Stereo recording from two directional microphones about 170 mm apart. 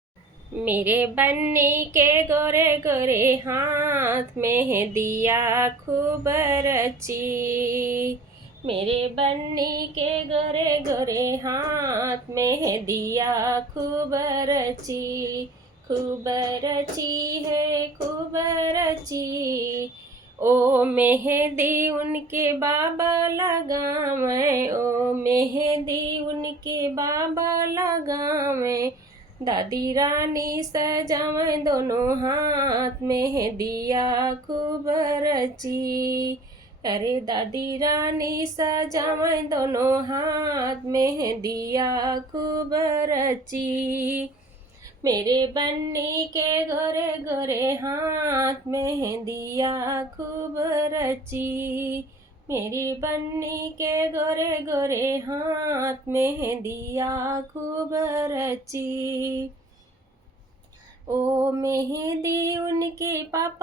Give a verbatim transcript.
मेरे बन्नी के गोरे गोरे हाथ में दिया खूब रची। मेरे बन्नी के गोरे गोरे हाथ में दिया खूब रची। खूब रची है खूब रची, ओ मेहंदी उनके बाबा लगावें। ओ मेहंदी उनके बाबा लगावें। दादी रानी सजावें दोनों हाथ में दिया खूब रची। अरे दादी रानी सजावें दोनों हाथ में दिया खूब रची। मेरे बन्नी के गोरे गोरे हाथ में दिया खूब रची। मेरी बन्नी के गोरे गोरे हाथ में दिया खूब रची। ओ मेहंदी उनके पापा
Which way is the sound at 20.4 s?
15° right (ahead or behind).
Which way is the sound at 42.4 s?
20° right (ahead or behind).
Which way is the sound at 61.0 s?
20° right (ahead or behind).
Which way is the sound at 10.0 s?
35° right (ahead or behind).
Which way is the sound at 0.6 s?
10° right (ahead or behind).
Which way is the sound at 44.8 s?
25° right (ahead or behind).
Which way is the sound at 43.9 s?
10° right (ahead or behind).